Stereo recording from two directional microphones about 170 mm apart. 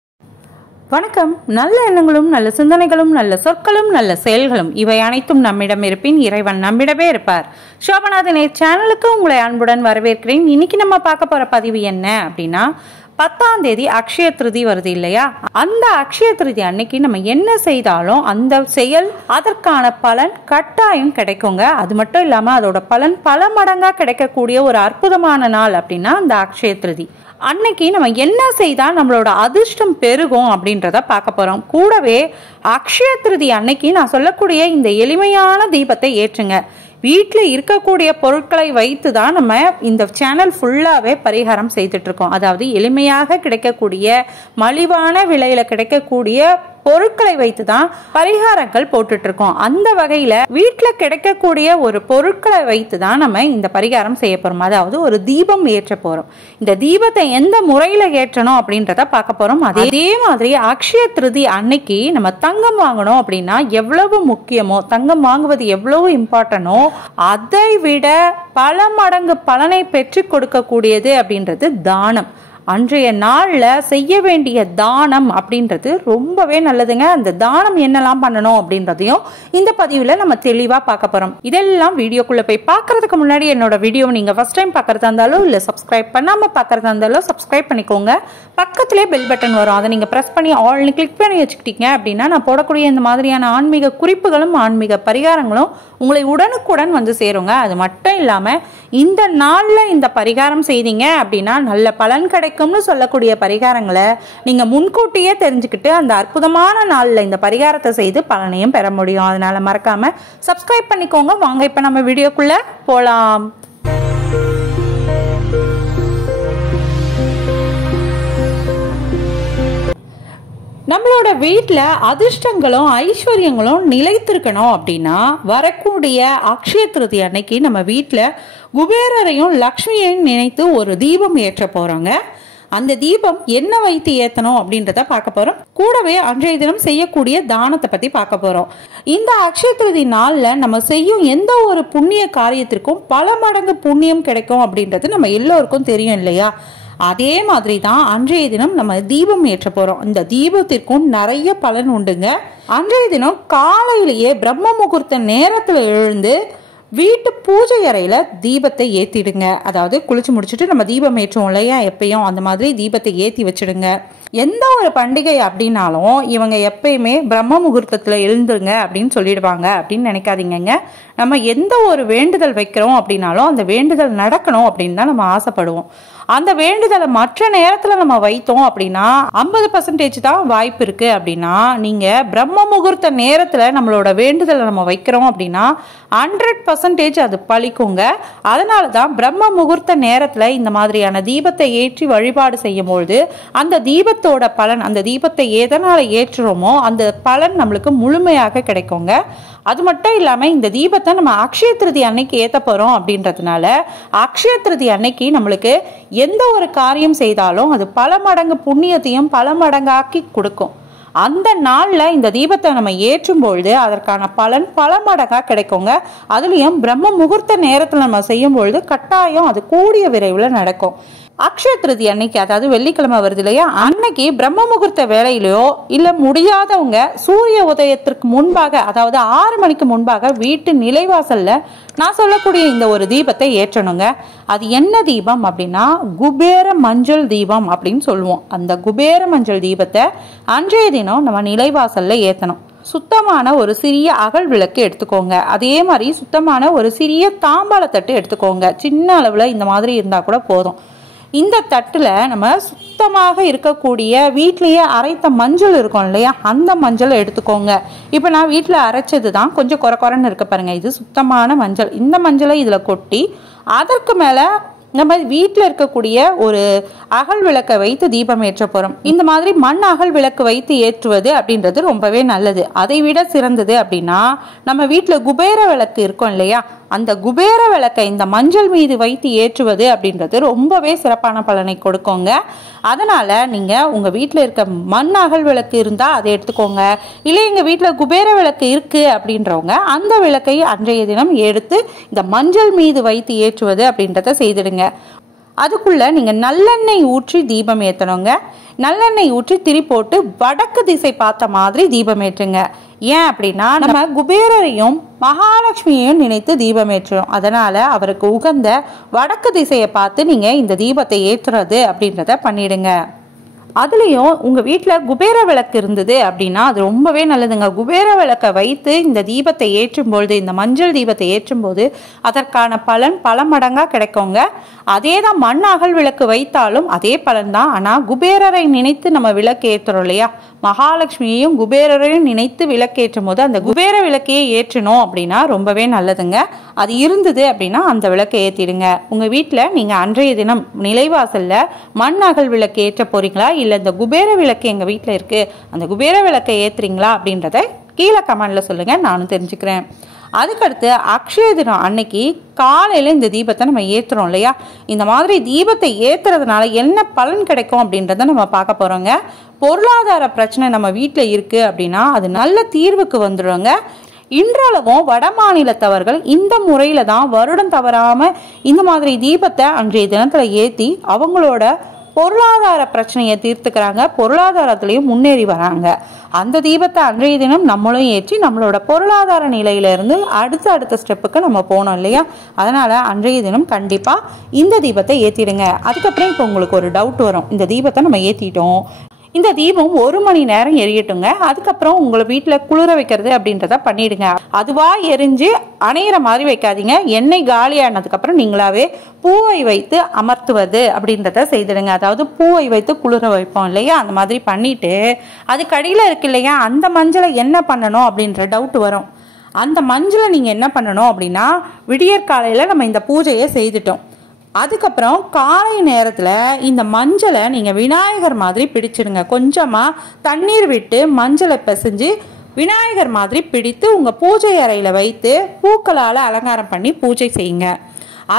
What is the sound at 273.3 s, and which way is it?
A woman's voice, 30° right (ahead or behind).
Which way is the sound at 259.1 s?
35° right (ahead or behind).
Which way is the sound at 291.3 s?
5° right (ahead or behind).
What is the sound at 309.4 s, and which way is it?
A woman's voice, 30° right (ahead or behind).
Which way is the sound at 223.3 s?
Centre (ahead or behind).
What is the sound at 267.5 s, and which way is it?
A woman's voice, 30° right (ahead or behind).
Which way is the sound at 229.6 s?
30° right (ahead or behind).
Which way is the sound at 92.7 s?
10° right (ahead or behind).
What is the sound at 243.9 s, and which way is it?
A woman's voice, centre (ahead or behind).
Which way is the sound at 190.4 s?
5° right (ahead or behind).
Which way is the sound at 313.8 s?
10° left (ahead or behind).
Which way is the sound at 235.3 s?
20° right (ahead or behind).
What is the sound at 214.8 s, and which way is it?
A woman's voice, 30° right (ahead or behind).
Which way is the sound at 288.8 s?
30° right (ahead or behind).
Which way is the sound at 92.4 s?
25° right (ahead or behind).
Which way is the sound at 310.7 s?
30° right (ahead or behind).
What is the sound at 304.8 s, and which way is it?
A woman's voice, 25° right (ahead or behind).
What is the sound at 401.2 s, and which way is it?
A woman's voice, 10° left (ahead or behind).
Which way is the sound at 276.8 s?
5° left (ahead or behind).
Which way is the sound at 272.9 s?
5° right (ahead or behind).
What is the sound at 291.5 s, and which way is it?
A woman's voice, 35° right (ahead or behind).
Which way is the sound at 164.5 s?
15° left (ahead or behind).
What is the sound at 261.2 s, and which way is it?
A woman's voice, 20° right (ahead or behind).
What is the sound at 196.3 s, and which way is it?
A woman's voice, 15° right (ahead or behind).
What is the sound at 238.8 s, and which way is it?
Speech, 5° right (ahead or behind).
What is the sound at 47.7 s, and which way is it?
A woman's voice, 10° right (ahead or behind).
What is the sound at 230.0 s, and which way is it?
A woman's voice, 10° right (ahead or behind).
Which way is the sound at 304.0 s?
45° right (ahead or behind).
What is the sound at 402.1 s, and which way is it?
A woman's voice, 10° right (ahead or behind).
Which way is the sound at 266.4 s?
35° right (ahead or behind).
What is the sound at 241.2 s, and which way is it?
A woman's voice, 25° right (ahead or behind).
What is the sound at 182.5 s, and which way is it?
A woman's voice, 20° right (ahead or behind).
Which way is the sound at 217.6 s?
10° right (ahead or behind).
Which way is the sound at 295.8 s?
25° right (ahead or behind).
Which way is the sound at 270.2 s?
35° right (ahead or behind).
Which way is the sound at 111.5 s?
10° right (ahead or behind).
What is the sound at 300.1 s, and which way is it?
A woman's voice, 15° right (ahead or behind).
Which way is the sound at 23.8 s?
10° right (ahead or behind).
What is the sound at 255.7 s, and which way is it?
A woman's voice, 40° right (ahead or behind).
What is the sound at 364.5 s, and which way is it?
Speech, 15° right (ahead or behind).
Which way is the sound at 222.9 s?
25° right (ahead or behind).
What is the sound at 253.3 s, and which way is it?
Speech, 10° right (ahead or behind).